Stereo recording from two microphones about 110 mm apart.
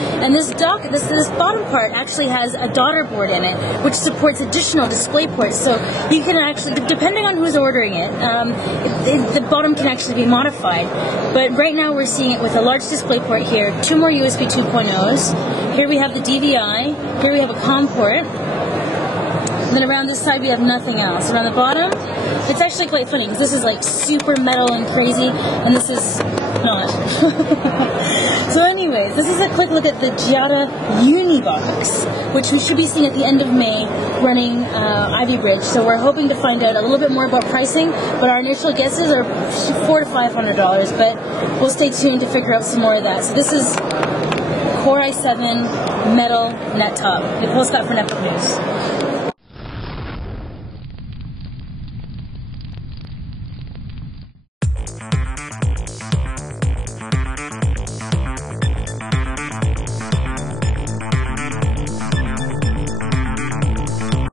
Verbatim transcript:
And this dock, this, this bottom part actually has a daughter board in it, which supports additional display ports. So you can actually, depending on who's ordering it, um, it, it, the bottom can actually be modified. But right now we're seeing it with a large display port here, two more U S B two point ohs. Here we have the D V I. Here we have a COM port. And then around this side we have nothing else. Around the bottom, it's actually quite funny because this is like super metal and crazy, and this is not. So anyways, this is a quick look at the Giada Unibox, which we should be seeing at the end of May running uh, Ivy Bridge. So we're hoping to find out a little bit more about pricing, but our initial guesses are four to five hundred dollars. But we'll stay tuned to figure out some more of that. So this is Core i seven metal net top. Nicole Scott for Netbook News.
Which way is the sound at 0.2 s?
35° left (ahead or behind).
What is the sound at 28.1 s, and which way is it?
Speech, 35° left (ahead or behind).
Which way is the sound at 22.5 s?
35° left (ahead or behind).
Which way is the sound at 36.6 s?
30° left (ahead or behind).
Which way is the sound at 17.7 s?
50° left (ahead or behind).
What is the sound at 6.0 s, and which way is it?
A woman's voice, 30° left (ahead or behind).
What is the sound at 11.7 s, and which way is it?
A woman's voice, 25° left (ahead or behind).